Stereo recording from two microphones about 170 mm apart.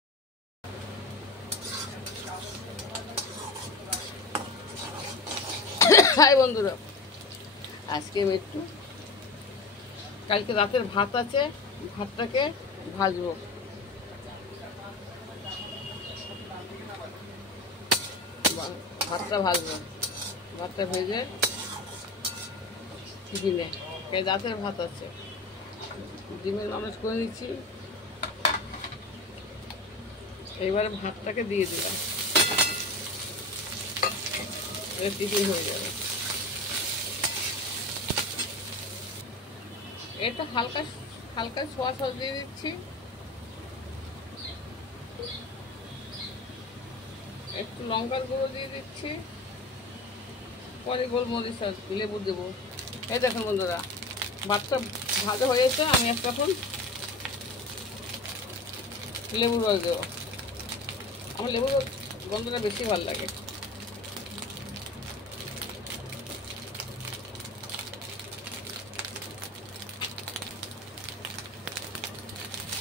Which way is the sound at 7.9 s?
25° left (ahead or behind).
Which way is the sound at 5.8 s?
15° left (ahead or behind).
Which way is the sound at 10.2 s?
30° left (ahead or behind).